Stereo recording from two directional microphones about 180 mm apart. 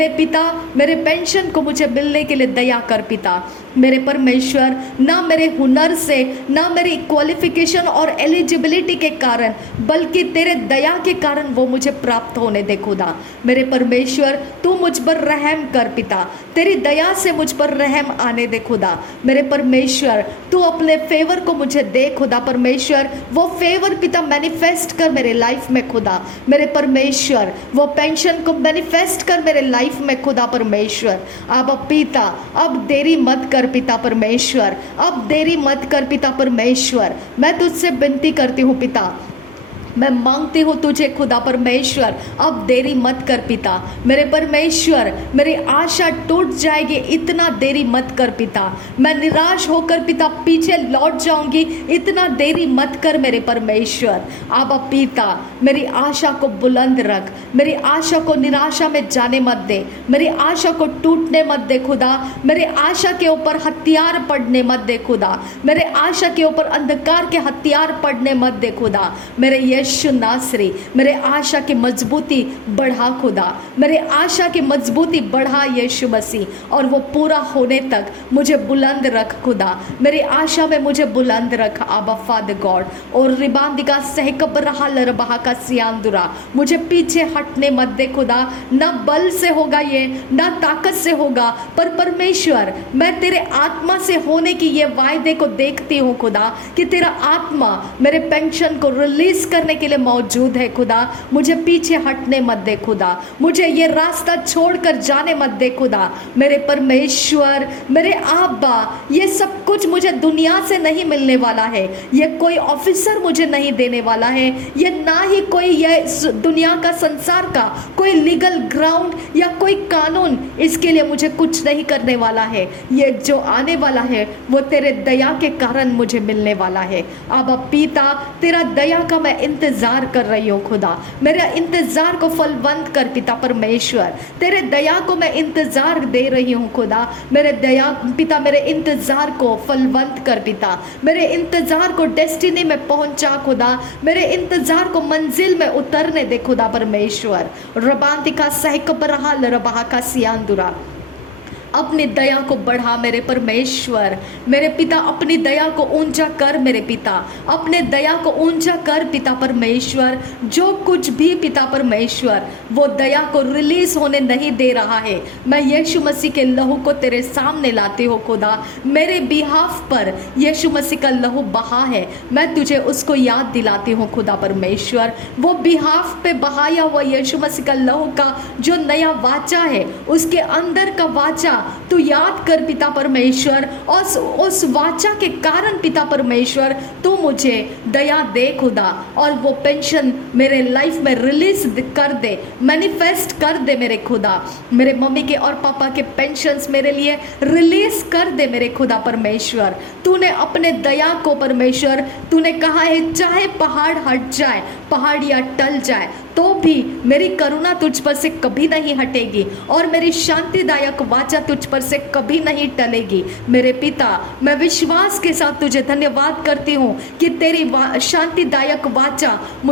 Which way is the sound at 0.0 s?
50° left (ahead or behind).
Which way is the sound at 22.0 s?
50° left (ahead or behind).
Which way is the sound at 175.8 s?
55° left (ahead or behind).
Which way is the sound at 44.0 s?
45° left (ahead or behind).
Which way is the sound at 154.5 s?
55° left (ahead or behind).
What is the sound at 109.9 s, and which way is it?
A woman's voice, 45° left (ahead or behind).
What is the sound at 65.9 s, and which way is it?
A woman's voice, 45° left (ahead or behind).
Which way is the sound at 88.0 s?
50° left (ahead or behind).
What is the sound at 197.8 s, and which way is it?
A woman's voice, 60° left (ahead or behind).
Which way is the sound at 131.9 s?
50° left (ahead or behind).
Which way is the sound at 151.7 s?
60° left (ahead or behind).